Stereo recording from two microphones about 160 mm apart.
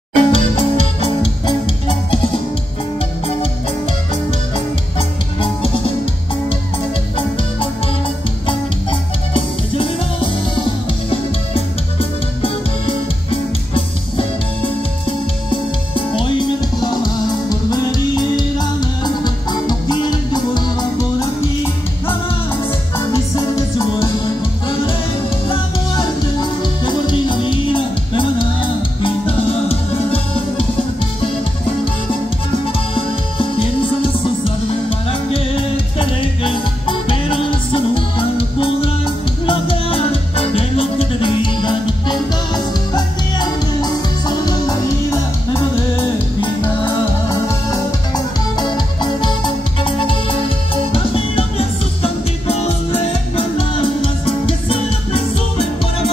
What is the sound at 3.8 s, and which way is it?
Music, 35° left (ahead or behind).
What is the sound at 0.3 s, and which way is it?
Music, 40° left (ahead or behind).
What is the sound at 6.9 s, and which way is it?
Music, 35° left (ahead or behind).